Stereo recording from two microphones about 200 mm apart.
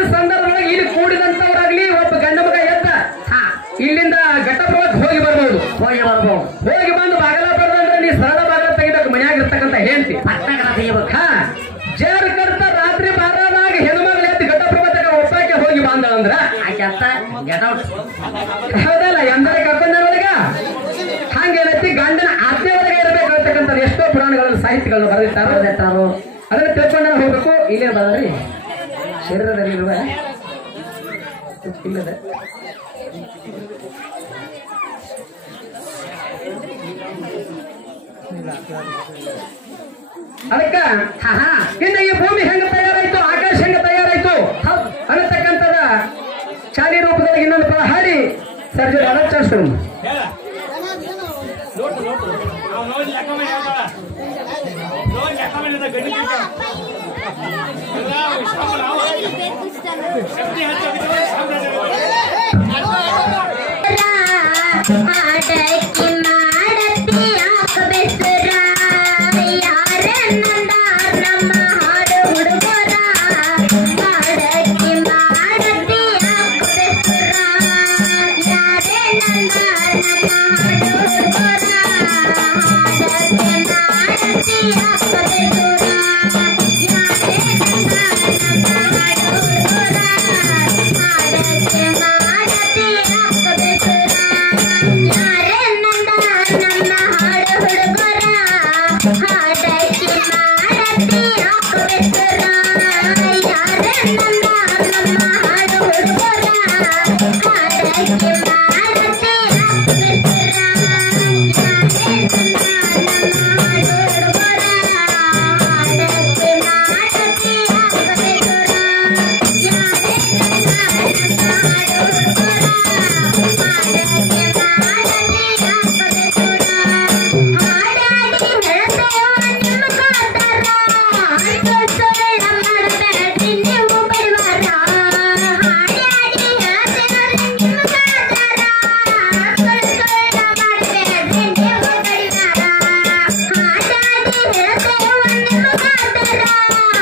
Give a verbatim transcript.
ಸಂದರ್ಭದೊಳಗೆ ಇಲ್ಲಿ ಕೂಡಿದಂತವರಾಗ್ಲಿ ಒಬ್ಬ ಗಂಡ ಮಗ ಎದ್ದ ಇಲ್ಲಿಂದ ಘಟ್ಟಪ್ರಭಕ್ಕೆ ಹೋಗಿ ಬರ್ಬೋದು ಹೋಗಿ ಬರ್ಬೋದು ಹೋಗಿ ಬಂದು ಬಾಗಲ ಬರ್ತಂದ್ರೆ ನೀ ಸರಳ ಬಾಗಲ ತೆಗಿಬೇಕು ಮನ್ಯಾಗಿರ್ತಕ್ಕಂಥ ಹೆಂಡತಿ ಹಾ ಜೇರ್ ಕರ್ತ ರಾತ್ರಿ ಬಾರದಾಗ ಹೆಣ್ಮಗಳು ಎದ್ದು ಘಟ್ಟಪ್ರಭ ತಗ ಒಬ್ಬಾಕೆ ಹೋಗಿ ಬಂದಳ ಅಂದ್ರ ಹೌದಲ್ಲ ಎಂದರೆ ಕರ್ಕೊಂಡವಳಿಗ ಹಂಗೇನೈತಿ ಗಂಡನ ಆಜ್ಞೆವರೆಗೆ ಇರಬೇಕು ಅಂತಕ್ಕಂಥದ್ದು ಎಷ್ಟೋ ಪುರಾಣಗಳಲ್ಲಿ ಸಾಹಿತ್ಯಗಳನ್ನು ಬರೆದಿರ್ತಾರೋ ಬರೆದಿರ್ತಾರೋ ಅದನ್ನ ತಿಳ್ಕೊಂಡ ಹೋಗ್ಬೇಕು. ಇಲ್ಲೇ ಬರಲ್ರಿ ಶರೀರದಲ್ಲಿರುವ ಇಲ್ಲದೆ ಅದಕ್ಕ ಇನ್ನು ಈ ಭೂಮಿ ಹೆಂಗ ತಯಾರಾಯ್ತು ಆಕಾಶ ಹೆಂಗ ತಯಾರಾಯ್ತು ಅನ್ನತಕ್ಕಂಥದ ಚಾಲಿ ರೂಪದಲ್ಲಿ ಇನ್ನೊಂದು ಪದ ಹಾಡಿ ಸರ್ಜರಿ ಅಲಕ್ಷಣ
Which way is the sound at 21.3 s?
50° left (ahead or behind).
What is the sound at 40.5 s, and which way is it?
A man's voice, 55° left (ahead or behind).